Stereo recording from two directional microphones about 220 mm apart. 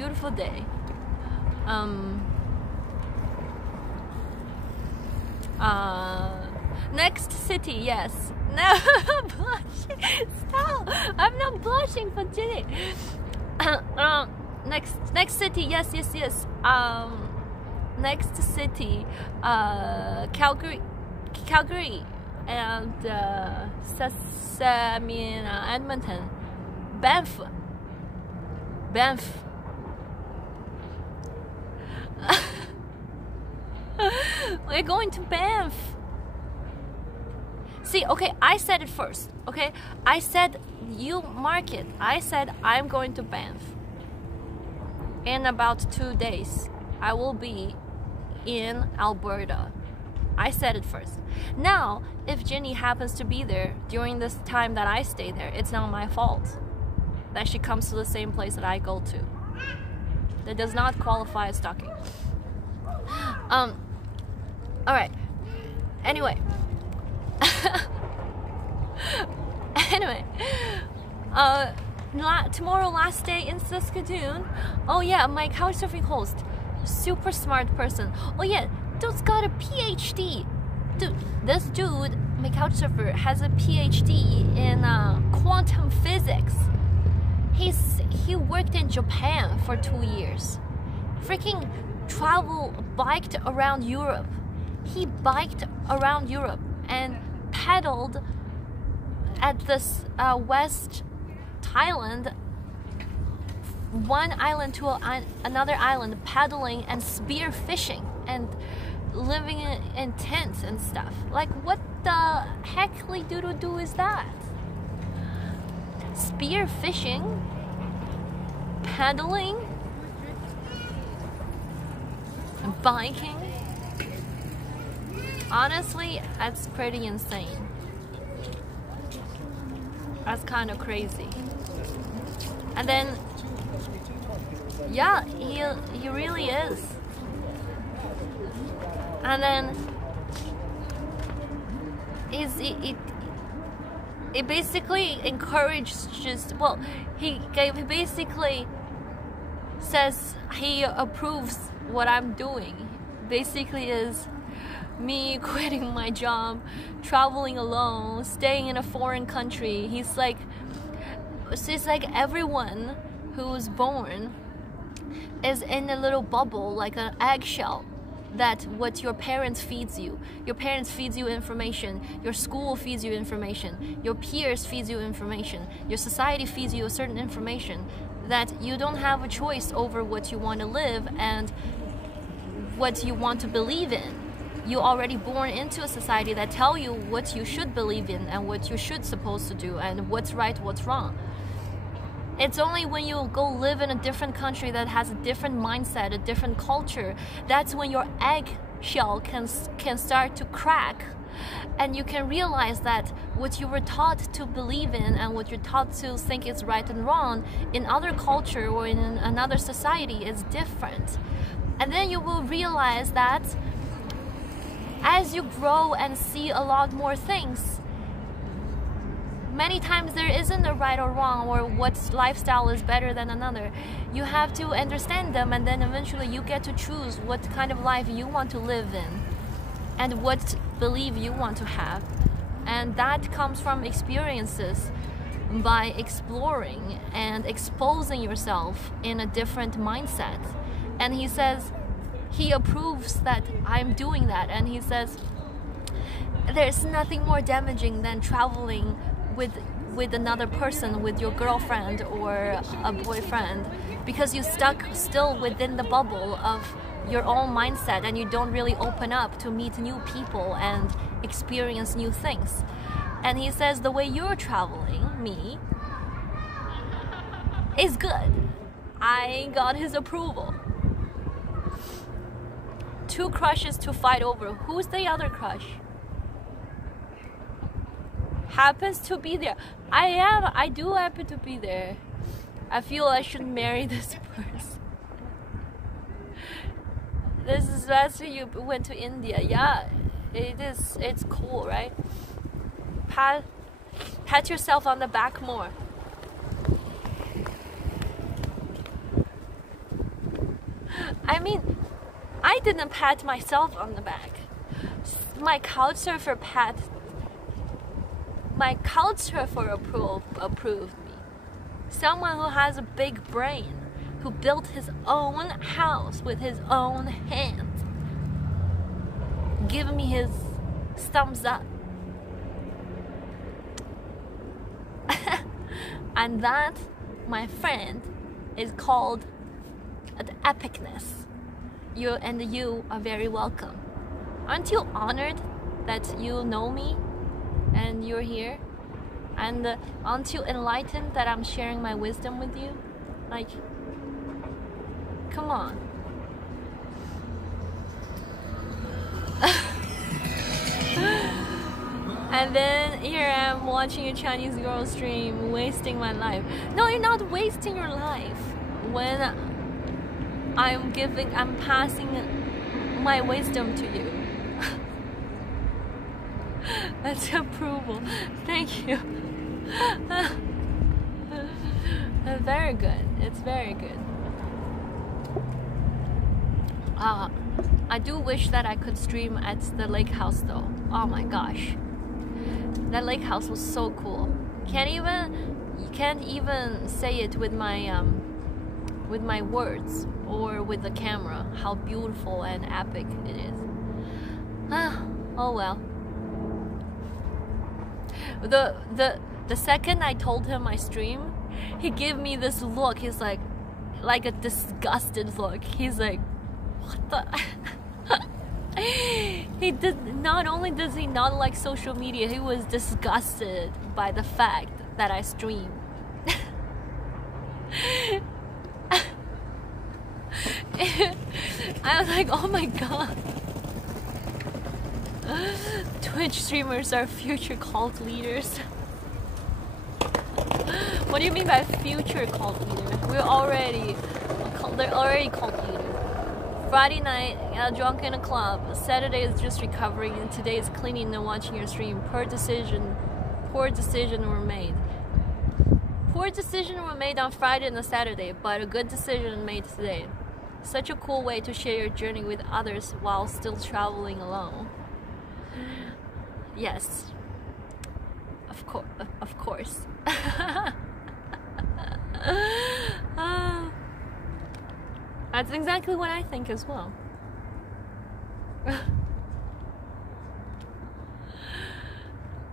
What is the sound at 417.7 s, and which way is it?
Gasp, centre (ahead or behind).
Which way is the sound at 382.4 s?
5° right (ahead or behind).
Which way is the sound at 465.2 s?
Centre (ahead or behind).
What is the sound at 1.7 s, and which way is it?
Speech, centre (ahead or behind).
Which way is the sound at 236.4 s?
Centre (ahead or behind).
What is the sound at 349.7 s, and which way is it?
Music, 30° right (ahead or behind).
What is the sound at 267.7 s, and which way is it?
A woman's voice, centre (ahead or behind).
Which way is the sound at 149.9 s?
Centre (ahead or behind).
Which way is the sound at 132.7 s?
Centre (ahead or behind).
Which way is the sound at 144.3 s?
Centre (ahead or behind).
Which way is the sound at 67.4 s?
Centre (ahead or behind).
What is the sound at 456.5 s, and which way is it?
Speech, centre (ahead or behind).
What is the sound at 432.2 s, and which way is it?
Speech, 20° right (ahead or behind).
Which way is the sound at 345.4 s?
Centre (ahead or behind).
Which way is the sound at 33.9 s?
Centre (ahead or behind).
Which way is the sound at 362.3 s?
50° left (ahead or behind).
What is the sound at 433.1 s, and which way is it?
Speech, 5° right (ahead or behind).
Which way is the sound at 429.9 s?
30° right (ahead or behind).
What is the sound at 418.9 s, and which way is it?
Cat, 5° right (ahead or behind).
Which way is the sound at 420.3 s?
Centre (ahead or behind).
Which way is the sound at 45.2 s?
Centre (ahead or behind).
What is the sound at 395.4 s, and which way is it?
Speech, centre (ahead or behind).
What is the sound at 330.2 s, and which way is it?
Speech, 5° right (ahead or behind).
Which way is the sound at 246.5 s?
Centre (ahead or behind).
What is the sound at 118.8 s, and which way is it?
Speech, centre (ahead or behind).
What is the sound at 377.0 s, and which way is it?
Speech, centre (ahead or behind).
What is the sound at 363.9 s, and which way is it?
A woman's voice, 45° left (ahead or behind).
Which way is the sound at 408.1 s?
Centre (ahead or behind).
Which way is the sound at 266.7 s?
Centre (ahead or behind).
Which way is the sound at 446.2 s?
5° right (ahead or behind).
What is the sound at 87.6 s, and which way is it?
Speech, centre (ahead or behind).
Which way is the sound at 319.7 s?
Centre (ahead or behind).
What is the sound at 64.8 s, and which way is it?
A woman's voice, centre (ahead or behind).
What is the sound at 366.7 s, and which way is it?
Speech, centre (ahead or behind).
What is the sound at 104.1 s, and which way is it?
Speech, centre (ahead or behind).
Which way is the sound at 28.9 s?
Centre (ahead or behind).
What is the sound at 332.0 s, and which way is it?
A woman's voice, centre (ahead or behind).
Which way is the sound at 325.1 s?
Centre (ahead or behind).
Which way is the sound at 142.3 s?
Centre (ahead or behind).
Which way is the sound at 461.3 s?
5° right (ahead or behind).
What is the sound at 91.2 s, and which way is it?
Speech, centre (ahead or behind).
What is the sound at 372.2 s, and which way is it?
Speech, centre (ahead or behind).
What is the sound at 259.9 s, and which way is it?
Speech, centre (ahead or behind).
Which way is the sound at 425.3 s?
Centre (ahead or behind).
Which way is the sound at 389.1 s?
Centre (ahead or behind).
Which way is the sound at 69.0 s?
Centre (ahead or behind).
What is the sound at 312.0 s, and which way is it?
A woman's voice, 5° right (ahead or behind).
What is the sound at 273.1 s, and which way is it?
A woman's voice, centre (ahead or behind).